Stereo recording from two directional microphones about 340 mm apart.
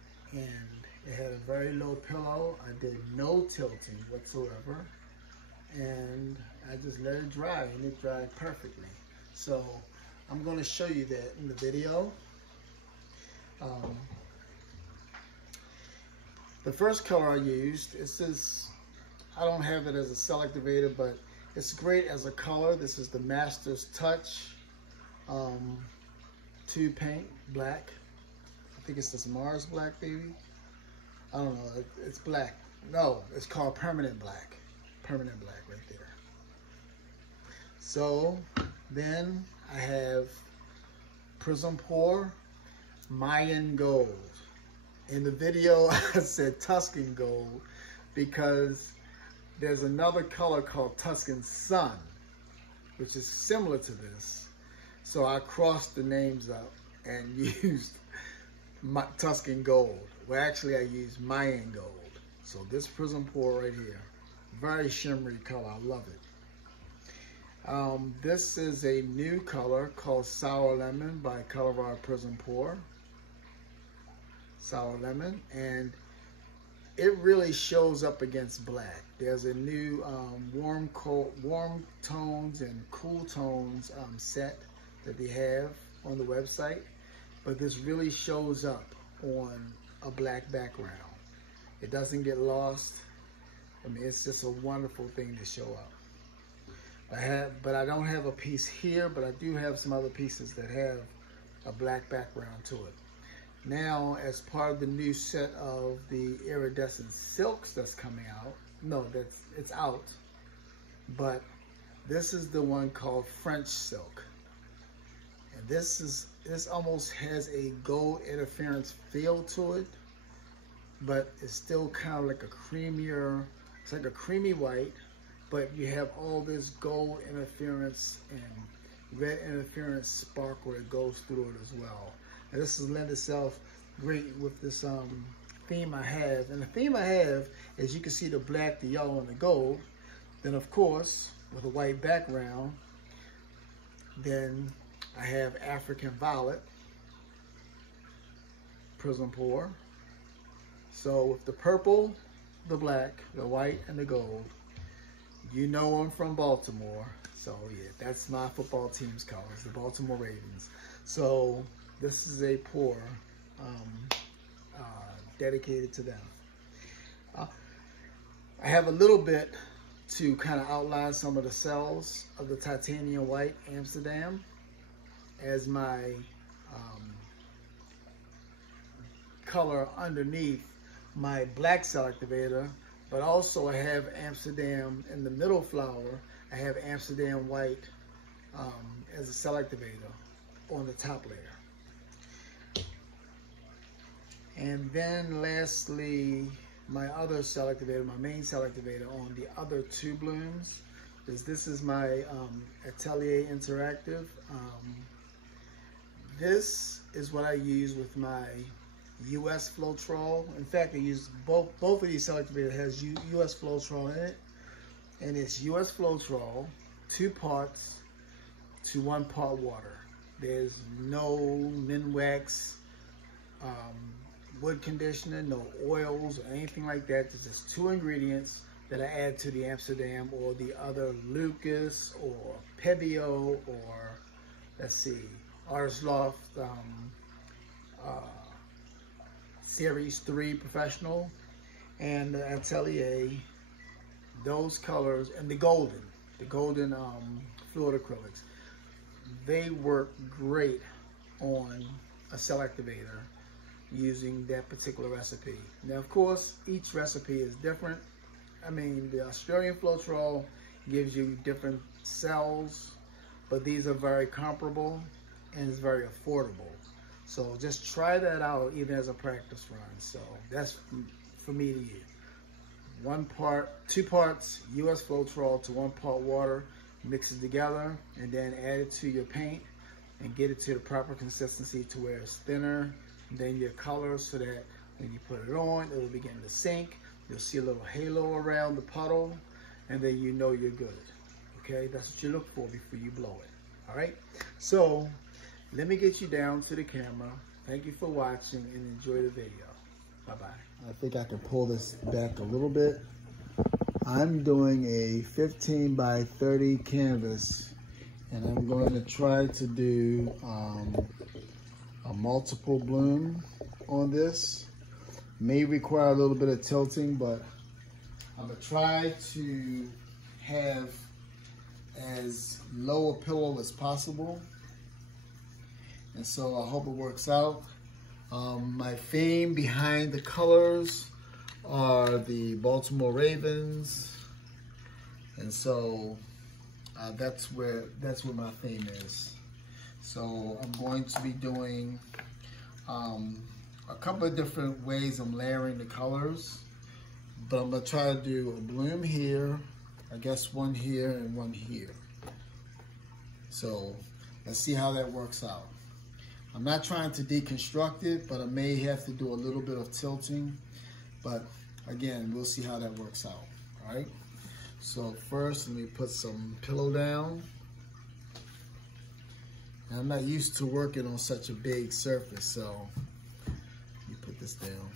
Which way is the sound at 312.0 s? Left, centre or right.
Centre.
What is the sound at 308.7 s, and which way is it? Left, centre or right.
Speech, centre.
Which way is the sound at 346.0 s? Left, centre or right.
Centre.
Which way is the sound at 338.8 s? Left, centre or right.
Centre.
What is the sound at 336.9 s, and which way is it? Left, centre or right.
Speech, centre.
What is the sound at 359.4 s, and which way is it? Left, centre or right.
Speech, centre.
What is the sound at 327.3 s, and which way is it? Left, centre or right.
Speech, centre.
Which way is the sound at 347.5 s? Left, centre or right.
Centre.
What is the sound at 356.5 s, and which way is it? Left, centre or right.
Speech, centre.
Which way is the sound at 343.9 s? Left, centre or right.
Centre.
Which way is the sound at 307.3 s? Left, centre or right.
Centre.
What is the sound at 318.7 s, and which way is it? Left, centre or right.
Speech, right.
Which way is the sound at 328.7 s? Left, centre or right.
Centre.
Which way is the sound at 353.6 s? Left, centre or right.
Centre.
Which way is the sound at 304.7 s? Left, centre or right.
Centre.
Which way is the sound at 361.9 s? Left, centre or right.
Centre.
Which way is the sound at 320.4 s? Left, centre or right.
Centre.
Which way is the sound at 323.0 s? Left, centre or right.
Centre.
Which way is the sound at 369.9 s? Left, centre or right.
Centre.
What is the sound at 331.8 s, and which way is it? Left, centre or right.
Speech, centre.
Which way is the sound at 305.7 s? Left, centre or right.
Centre.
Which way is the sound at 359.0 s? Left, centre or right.
Centre.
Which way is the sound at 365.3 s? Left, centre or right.
Centre.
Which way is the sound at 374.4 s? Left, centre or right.
Centre.